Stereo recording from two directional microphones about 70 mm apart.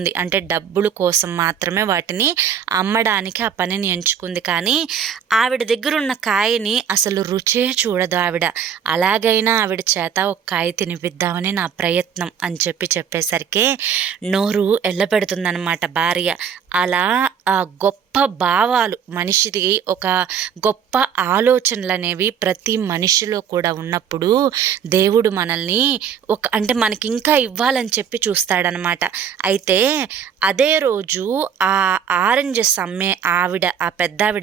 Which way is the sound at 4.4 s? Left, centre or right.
Centre.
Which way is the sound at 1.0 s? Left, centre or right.
Right.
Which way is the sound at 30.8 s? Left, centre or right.
Right.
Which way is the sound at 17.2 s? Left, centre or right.
Right.